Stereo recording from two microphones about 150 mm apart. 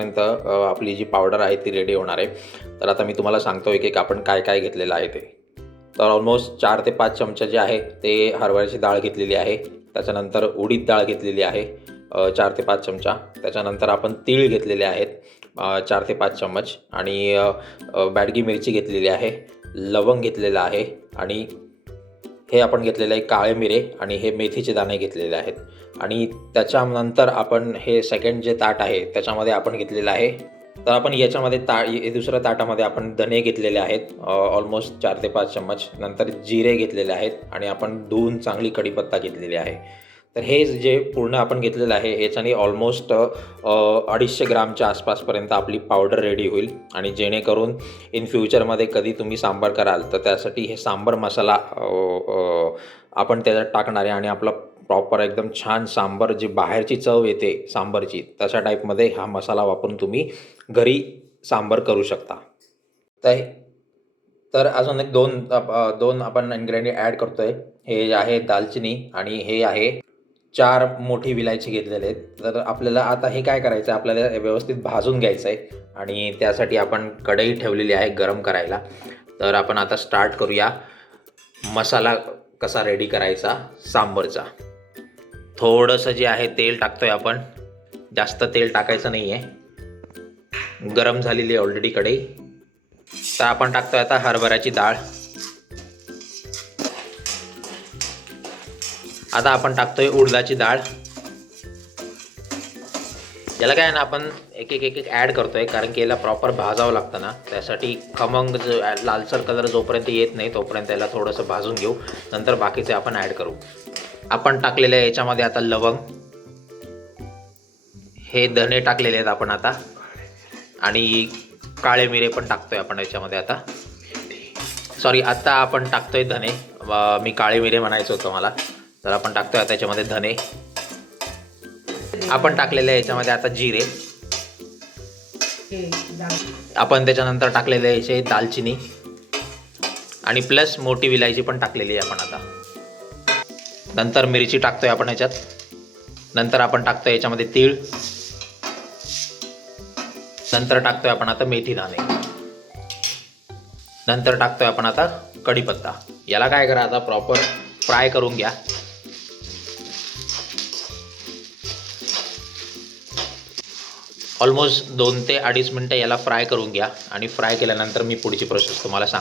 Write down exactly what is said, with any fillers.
आपली जी पावडर आहे ती रेडी होणार आहे. तर आता मी तुम्हाला सांगतो एक एक आपण काय काय घेतलेलं आहे ते. तर ऑलमोस्ट चार ते पाच चमचे जे आहे ते हरभऱ्याची डाळ घेतलेली आहे. त्याच्यानंतर उडीद डाळ घेतलेली आहे चार ते पाच चमचा. त्याच्यानंतर आपण तीळ घेतलेले आहेत चार ते पाच चम्मच आणि बॅडगी मिरची घेतलेली आहे, लवंग घेतलेलं आहे आणि हे आपण घेतलेलं आहे काळे मिरे आणि हे मेथीचे दाणे घेतलेले आहेत. आणि त्याच्यानंतर आपण हे सेकंड जे ताट आहे त्याच्यामध्ये आपण घेतलेलं आहे. तर आपण याच्यामध्ये ता दुसऱ्या ताटामध्ये आपण धने घेतलेले आहेत ऑलमोस्ट चार ते पाच चम्मच. नंतर जिरे घेतलेले आहेत आणि आपण धुवून चांगली कढीपत्ता घेतलेली आहे. तर हे जे पूर्ण आपण घेतलेलं आहे ह्याच्याने ऑलमोस्ट अडीचशे ग्रामच्या आसपासपर्यंत आपली पावडर रेडी होईल. आणि जेणेकरून इन फ्युचरमध्ये कधी तुम्ही सांबार कराल तर त्यासाठी हे सांबार मसाला आपण त्याच्यात टाकणार आहे आणि आपला प्रॉपर एकदम छान सांबार जी बाहेरची चव येते सांबारची तशा टाईपमध्ये हा मसाला वापरून तुम्ही घरी सांबार करू शकता. तर तर अजून एक दोन दोन आपण इन्ग्रेडियंट ॲड करतो आहे. हे आहे दालचिनी आणि हे आहे चार मोठी विलायची घेतलेले आहेत. तर आपल्याला आता हे काय करायचं आहे, आपल्याला व्यवस्थित भाजून घ्यायचं आहे आणि त्यासाठी आपण कढई ठेवलेली आहे गरम करायला. तर आपण आता स्टार्ट करूया मसाला कसा रेडी करायचा सांबारचा. थोडंसं जे आहे तेल टाकतोय आपण, जास्त तेल टाकायचं नाही आहे. गरम झालेली आहे ऑलरेडी कढई. तर आपण टाकतोय आता हरभऱ्याची डाळ. आता आपण टाकतोय उडदाची डाळ. याला काय ना आपण एक एक एक एक ॲड करतोय कारण की याला प्रॉपर भाजावं लागतं ना, त्यासाठी खमंग जो लालसर कलर जोपर्यंत येत नाही तोपर्यंत याला थोडंसं भाजून घेऊ, नंतर बाकीचे आपण ॲड करू. आपण टाकलेले आहे याच्यामध्ये आता लवंग, हे धने टाकलेले आहेत आपण आता आणि काळे मिरे पण टाकतोय आपण याच्यामध्ये आता. सॉरी आता आपण टाकतोय धने, मी काळे मिरे म्हणायचं होतं मला. तर आपण टाकतोय आता याच्यामध्ये धने. आपण टाकलेले आहे याच्यामध्ये आता जिरे. आपण त्याच्यानंतर टाकलेले आहे याचे दालचिनी आणि प्लस मोठी विलायची पण टाकलेली आहे आपण आता. नंतर मिरची टाकतोय आपण याच्यात. नंतर आपण टाकतोय याच्यामध्ये तीळ. नंतर टाकतोय आपण आता मेथी दाणे. नंतर टाकतोय आपण आता कढीपत्ता. याला काय करा आता प्रॉपर फ्राय करून घ्या. ऑलमोस्ट दोन ते अडीच मिनटं याला फ्राय करून घ्या आणि फ्राय केल्यानंतर मी पुढची प्रोसेस तुम्हाला सांग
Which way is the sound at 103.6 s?
Centre (ahead or behind).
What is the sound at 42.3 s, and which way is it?
Speech, 5° left (ahead or behind).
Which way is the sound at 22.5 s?
Centre (ahead or behind).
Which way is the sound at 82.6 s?
25° left (ahead or behind).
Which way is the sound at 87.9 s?
5° left (ahead or behind).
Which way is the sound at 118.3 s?
10° left (ahead or behind).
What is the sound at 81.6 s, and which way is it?
A man's voice, 5° left (ahead or behind).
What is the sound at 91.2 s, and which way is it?
Speech, 20° left (ahead or behind).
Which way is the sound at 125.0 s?
10° left (ahead or behind).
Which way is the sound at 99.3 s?
Centre (ahead or behind).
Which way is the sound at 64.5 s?
5° left (ahead or behind).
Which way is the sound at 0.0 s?
5° left (ahead or behind).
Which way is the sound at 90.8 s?
5° left (ahead or behind).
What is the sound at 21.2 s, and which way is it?
Speech, centre (ahead or behind).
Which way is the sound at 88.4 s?
15° left (ahead or behind).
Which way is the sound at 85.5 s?
10° left (ahead or behind).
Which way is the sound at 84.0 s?
5° left (ahead or behind).